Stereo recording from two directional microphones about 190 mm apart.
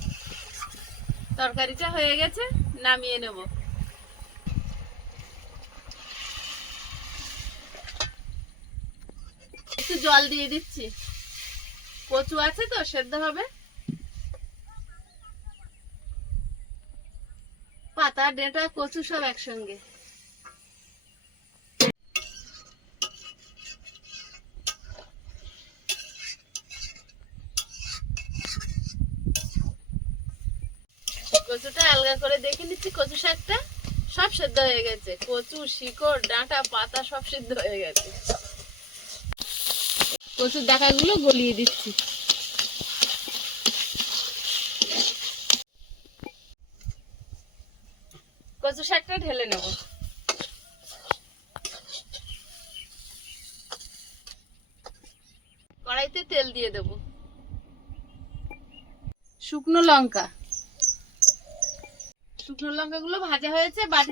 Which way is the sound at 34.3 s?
5° right (ahead or behind).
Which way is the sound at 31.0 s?
5° right (ahead or behind).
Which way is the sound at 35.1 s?
10° right (ahead or behind).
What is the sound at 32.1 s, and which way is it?
Stir, 5° right (ahead or behind).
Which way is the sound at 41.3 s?
35° left (ahead or behind).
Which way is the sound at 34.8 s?
10° left (ahead or behind).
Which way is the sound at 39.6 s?
Centre (ahead or behind).